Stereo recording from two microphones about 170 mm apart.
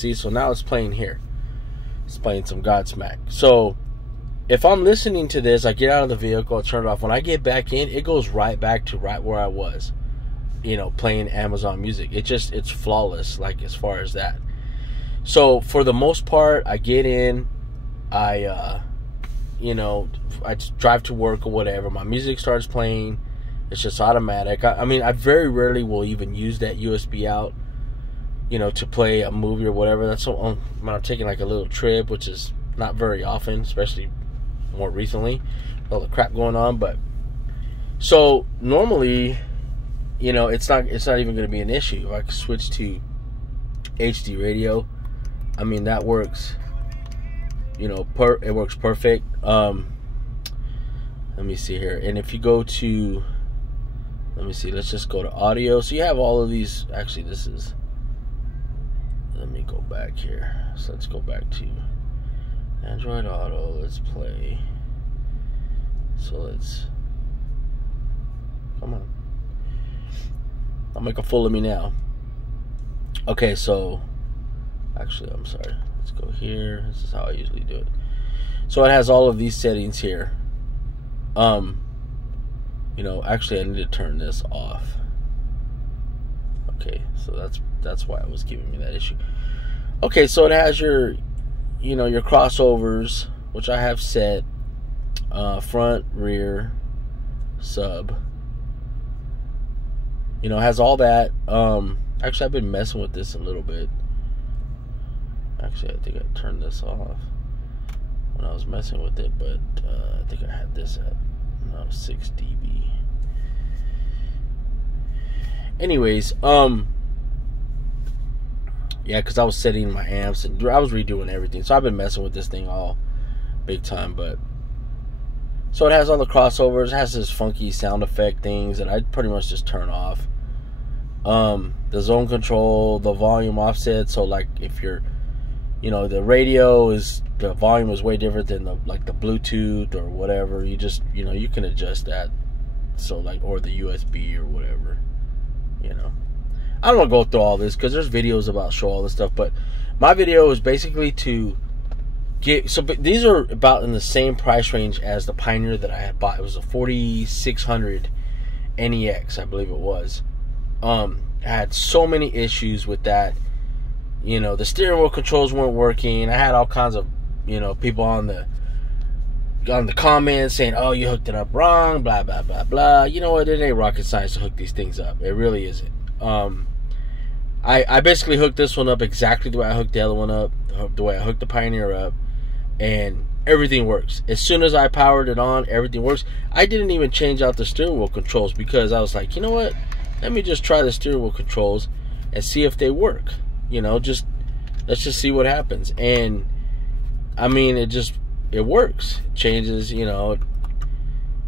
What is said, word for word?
See, so now it's playing here. It's playing some Godsmack. So if I'm listening to this, I get out of the vehicle, I turn it off. When I get back in, it goes right back to right where I was, you know, playing Amazon Music. It just, it's flawless, like, as far as that. So for the most part, I get in, I, uh, you know, I drive to work or whatever. My music starts playing. It's just automatic. I, I mean, I very rarely will even use that U S B out, you know, to play a movie or whatever. That's so, um, when I'm taking like a little trip, which is not very often, especially more recently, all the crap going on. But so normally, you know, it's not it's not even going to be an issue. If I can switch to H D radio, I mean, that works. You know, per it works perfect. Um, let me see here, and if you go to, let me see, let's just go to audio. So you have all of these. Actually, this is. Let me go back here. So let's go back to Android Auto. Let's play. So let's. Come on. I'll make a fool of me now. Okay, so. Actually, I'm sorry. Let's go here. This is how I usually do it. So it has all of these settings here. Um. You know, actually, I need to turn this off. Okay, so that's that's why it was giving me that issue. Okay, so it has your, you know, your crossovers, which I have set, uh, front, rear, sub. You know, it has all that. Um, actually, I've been messing with this a little bit. Actually, I think I turned this off when I was messing with it, but uh, I think I had this at no, six D B. Anyways, um, yeah, because I was setting my amps and I was redoing everything, so I've been messing with this thing all big time. But so it has all the crossovers, it has this funky sound effect things that I pretty much just turn off. Um, the zone control, the volume offset. So like if you're, you know, the radio is the volume is way different than the like the Bluetooth or whatever. You just, you know, you can adjust that. So like, or the U S B or whatever. You know, I don't want to go through all this because there's videos about show all this stuff, but my video is basically to get, so these are about in the same price range as the Pioneer that I had bought. It was a forty-six hundred N E X, I believe it was. Um, I had so many issues with that. You know, the steering wheel controls weren't working. I had all kinds of, you know, people on the on the comments saying, oh, you hooked it up wrong, blah, blah, blah, blah. You know what? It ain't rocket science to hook these things up. It really isn't. Um, I, I basically hooked this one up exactly the way I hooked the other one up, the way I hooked the Pioneer up, and everything works. As soon as I powered it on, everything works. I didn't even change out the steering wheel controls because I was like, you know what? Let me just try the steering wheel controls and see if they work. You know, just let's just see what happens. And I mean, it just it works. It changes, you know,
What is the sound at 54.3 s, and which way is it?
Speech, 25° left (ahead or behind).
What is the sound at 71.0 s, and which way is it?
Speech, 25° left (ahead or behind).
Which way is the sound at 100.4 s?
25° left (ahead or behind).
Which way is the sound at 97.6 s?
20° left (ahead or behind).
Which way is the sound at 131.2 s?
20° left (ahead or behind).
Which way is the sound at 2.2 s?
25° left (ahead or behind).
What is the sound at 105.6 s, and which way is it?
Speech, 20° left (ahead or behind).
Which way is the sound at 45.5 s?
20° left (ahead or behind).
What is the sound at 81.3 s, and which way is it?
A man's voice, 25° left (ahead or behind).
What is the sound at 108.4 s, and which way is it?
Speech, 25° left (ahead or behind).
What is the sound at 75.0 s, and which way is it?
Speech, 25° left (ahead or behind).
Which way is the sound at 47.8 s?
20° left (ahead or behind).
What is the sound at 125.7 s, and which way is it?
Speech, 20° left (ahead or behind).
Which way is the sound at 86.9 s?
25° left (ahead or behind).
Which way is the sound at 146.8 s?
20° left (ahead or behind).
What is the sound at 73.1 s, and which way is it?
Speech, 25° left (ahead or behind).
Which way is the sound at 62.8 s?
25° left (ahead or behind).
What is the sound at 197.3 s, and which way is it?
Speech, 30° left (ahead or behind).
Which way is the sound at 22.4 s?
25° left (ahead or behind).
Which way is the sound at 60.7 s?
25° left (ahead or behind).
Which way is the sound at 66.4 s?
25° left (ahead or behind).